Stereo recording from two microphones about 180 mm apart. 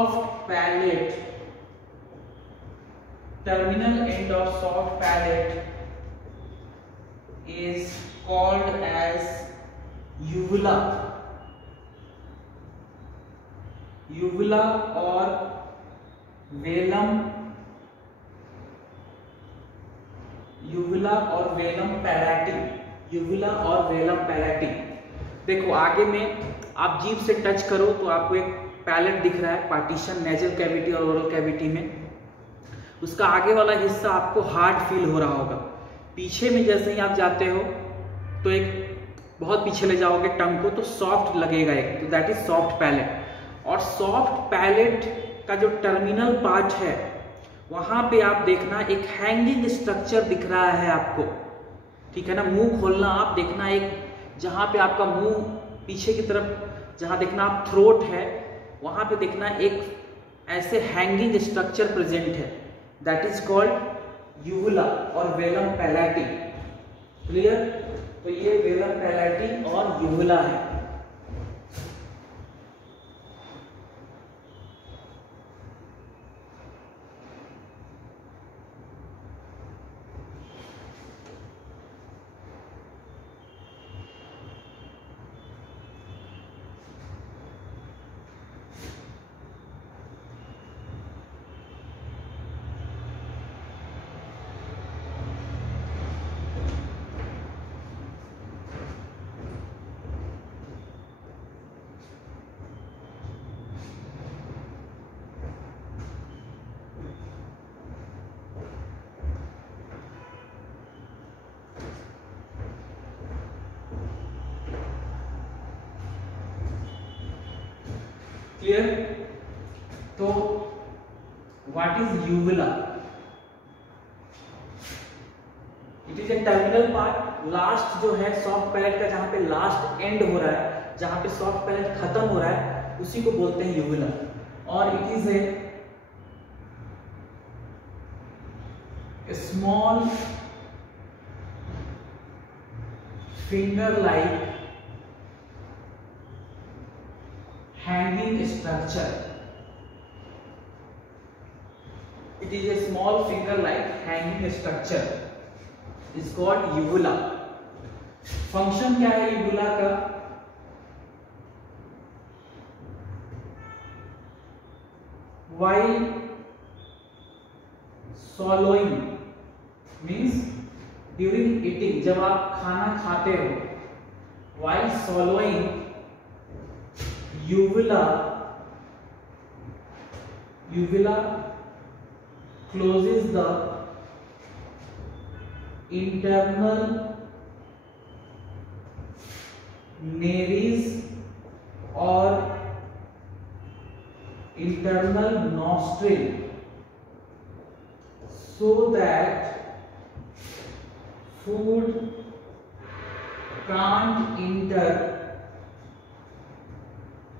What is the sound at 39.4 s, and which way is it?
A man's voice, 5° left (ahead or behind).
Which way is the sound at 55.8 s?
5° left (ahead or behind).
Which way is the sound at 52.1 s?
5° left (ahead or behind).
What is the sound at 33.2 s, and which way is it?
A man's voice, centre (ahead or behind).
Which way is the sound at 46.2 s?
5° left (ahead or behind).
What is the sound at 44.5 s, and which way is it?
A woman's voice, centre (ahead or behind).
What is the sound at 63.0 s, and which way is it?
Speech, 20° left (ahead or behind).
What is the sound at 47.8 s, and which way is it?
A woman's voice, centre (ahead or behind).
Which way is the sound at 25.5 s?
10° left (ahead or behind).